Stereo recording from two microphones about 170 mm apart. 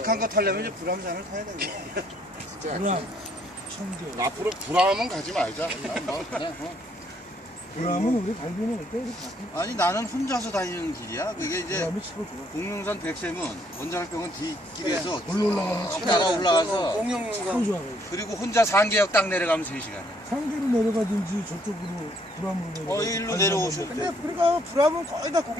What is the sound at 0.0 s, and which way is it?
Speech, 65° right (ahead or behind).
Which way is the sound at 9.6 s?
15° left (ahead or behind).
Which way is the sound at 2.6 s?
40° right (ahead or behind).